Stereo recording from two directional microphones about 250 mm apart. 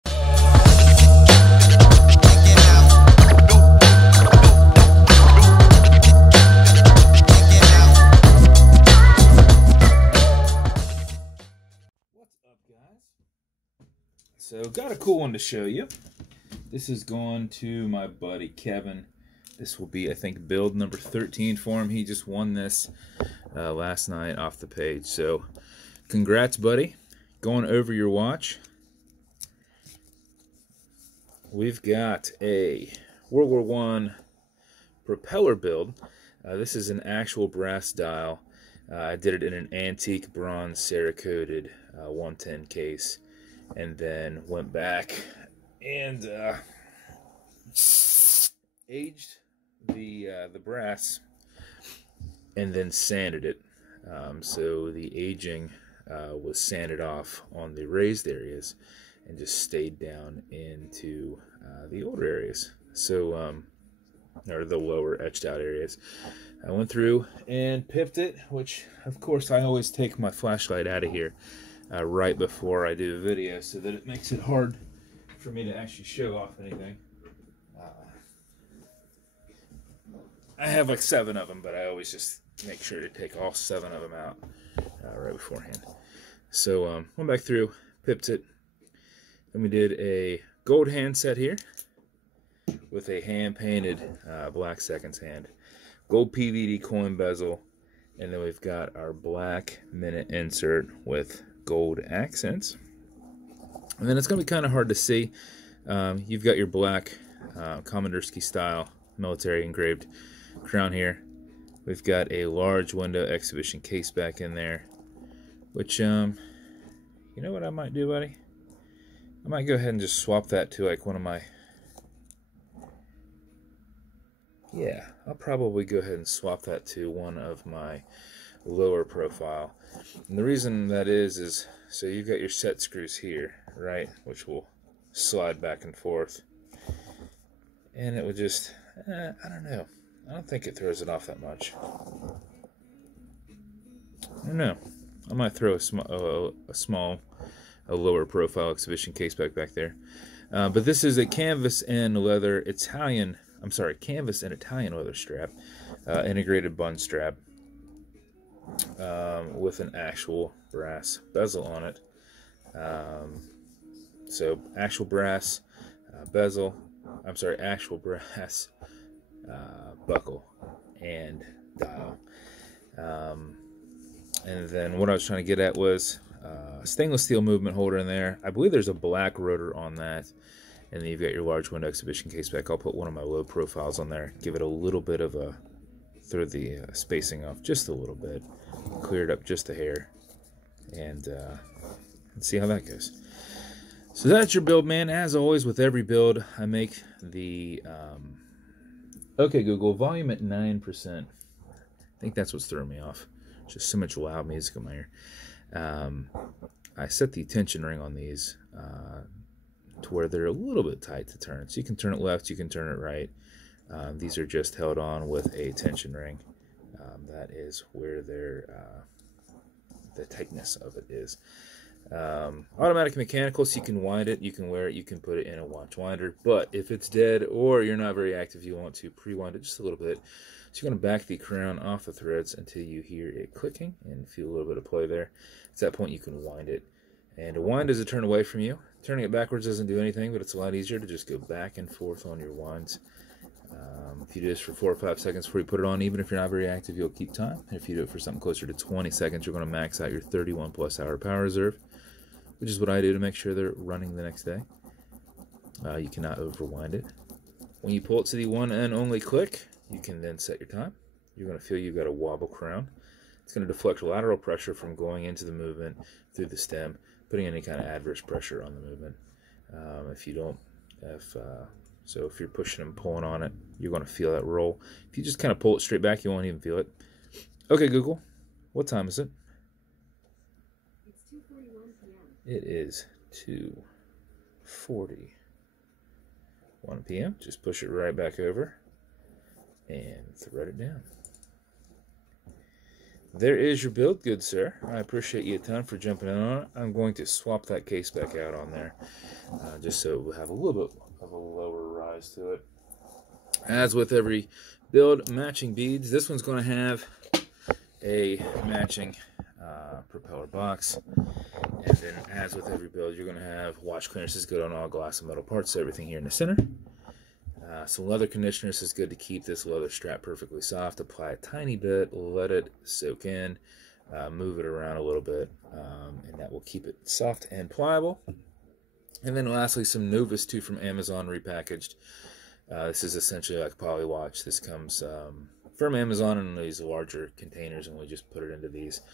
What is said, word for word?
So got a cool one to show you. This is going to my buddy Kevin. This will be, I think, build number thirteen for him. He just won this uh, last night off the page. So congrats, buddy. Going over your watch, we've got a World War One propeller build. Uh, this is an actual brass dial. Uh, I did it in an antique bronze Cerakoted uh, one ten case. And then went back and uh, aged the uh, the brass, and then sanded it. Um, so the aging uh, was sanded off on the raised areas, and just stayed down into uh, the older areas. So um, or the lower etched out areas. I went through and pipped it, which of course I always take my flashlight out of here Uh, right before I do the video, so that it makes it hard for me to actually show off anything. Uh, I have like seven of them, but I always just make sure to take all seven of them out uh, right beforehand. So um, went back through, pipped it. Then we did a gold hand set here with a hand-painted uh, black seconds hand, gold P V D coin bezel, and then we've got our black minute insert with gold accents. And then it's going to be kind of hard to see. Um, you've got your black uh, Komandurski style military engraved crown here. We've got a large window exhibition case back in there, which, um, you know what I might do, buddy? I might go ahead and just swap that to like one of my... Yeah, I'll probably go ahead and swap that to one of my lower profile. And the reason that is is so you've got your set screws here, right, which will slide back and forth, and it would just eh, I don't know, I don't think it throws it off that much. I don't know, I might throw a, sm a, a small a lower profile exhibition case back back there. Uh, but this is a canvas and leather Italian I'm sorry canvas and Italian leather strap, uh, integrated bun strap, Um, with an actual brass bezel on it. Um, so actual brass uh, bezel, I'm sorry, actual brass uh, buckle and dial. Um, and then what I was trying to get at was uh, stainless steel movement holder in there. I believe there's a black rotor on that. And then you've got your large window exhibition case back. I'll put one of my low profiles on there, give it a little bit of a throw the uh, spacing off just a little bit, clear it up just a hair, and, uh, and see how that goes. So that's your build, man. As always, with every build, I make the um, OK Google volume at nine percent. I think that's what's throwing me off. Just so much loud music in my ear. Um, I set the tension ring on these uh, to where they're a little bit tight to turn. So you can turn it left, you can turn it right. Um, these are just held on with a tension ring. Um, that is where their uh, the tightness of it is. Um, automatic mechanical, so you can wind it, you can wear it, you can put it in a watch winder. But if it's dead or you're not very active, you want to pre-wind it just a little bit. So you're going to back the crown off the threads until you hear it clicking and feel a little bit of play there. At that point, you can wind it. And a wind is a turn away from you. Turning it backwards doesn't do anything, but it's a lot easier to just go back and forth on your winds. Um, if you do this for four or five seconds before you put it on, even if you're not very active, you'll keep time. And if you do it for something closer to twenty seconds, you're going to max out your thirty-one plus hour power reserve, which is what I do to make sure they're running the next day. Uh, you cannot overwind it. When you pull it to the one and only click, you can then set your time. You're going to feel you've got a wobble crown. It's going to deflect lateral pressure from going into the movement through the stem, putting any kind of adverse pressure on the movement. Um, if you don't, if uh, so if you're pushing and pulling on it, you're going to feel that roll. If you just kind of pull it straight back, you won't even feel it. Okay, Google, what time is it? It's two forty-one p m It is two forty-one p m Just push it right back over and thread it down. There is your build, good sir. I appreciate you a ton for jumping in on it. I'm going to swap that case back out on there, uh, just so we'll have a little bit of a lower rise to it. As with every build, matching beads. This one's going to have a matching uh, propeller box. And then, as with every build, you're going to have wash clearances good on all glass and metal parts, so everything here in the center. Uh, some leather conditioners is good to keep this leather strap perfectly soft. Apply a tiny bit, let it soak in, uh, move it around a little bit, um, and that will keep it soft and pliable. And then lastly, some Novus two from Amazon repackaged. Uh, this is essentially like a poly watch. This comes um, from Amazon in these larger containers, and we just put it into these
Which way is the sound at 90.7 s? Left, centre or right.
Centre.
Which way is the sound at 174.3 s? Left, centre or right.
Centre.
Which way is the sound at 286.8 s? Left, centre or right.
Centre.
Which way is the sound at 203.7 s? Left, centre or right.
Centre.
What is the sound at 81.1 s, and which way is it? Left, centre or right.
Speech, centre.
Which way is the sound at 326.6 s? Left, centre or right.
Centre.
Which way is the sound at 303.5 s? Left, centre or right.
Centre.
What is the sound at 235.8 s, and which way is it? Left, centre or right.
Speech, centre.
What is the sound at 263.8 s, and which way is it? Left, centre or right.
Speech, centre.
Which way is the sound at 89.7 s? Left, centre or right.
Centre.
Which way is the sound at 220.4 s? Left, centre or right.
Centre.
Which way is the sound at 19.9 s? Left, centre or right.
Centre.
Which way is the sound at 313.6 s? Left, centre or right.
Centre.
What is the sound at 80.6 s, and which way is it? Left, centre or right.
Speech, left.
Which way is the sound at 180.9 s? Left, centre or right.
Centre.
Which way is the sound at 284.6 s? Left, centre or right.
Centre.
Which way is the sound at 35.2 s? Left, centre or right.
Centre.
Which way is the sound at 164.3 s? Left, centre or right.
Centre.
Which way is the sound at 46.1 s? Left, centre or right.
Centre.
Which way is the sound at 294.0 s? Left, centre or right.
Centre.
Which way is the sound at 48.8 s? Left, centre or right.
Centre.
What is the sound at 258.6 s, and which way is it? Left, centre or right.
Speech, centre.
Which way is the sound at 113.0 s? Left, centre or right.
Centre.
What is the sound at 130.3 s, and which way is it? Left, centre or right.
Speech, centre.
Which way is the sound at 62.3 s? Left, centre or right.
Centre.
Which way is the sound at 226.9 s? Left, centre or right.
Centre.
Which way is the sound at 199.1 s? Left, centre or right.
Centre.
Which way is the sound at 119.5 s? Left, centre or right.
Centre.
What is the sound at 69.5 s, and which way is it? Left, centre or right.
Speech, centre.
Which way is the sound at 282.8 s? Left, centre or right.
Centre.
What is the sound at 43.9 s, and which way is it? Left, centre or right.
Speech, centre.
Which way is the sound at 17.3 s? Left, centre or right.
Centre.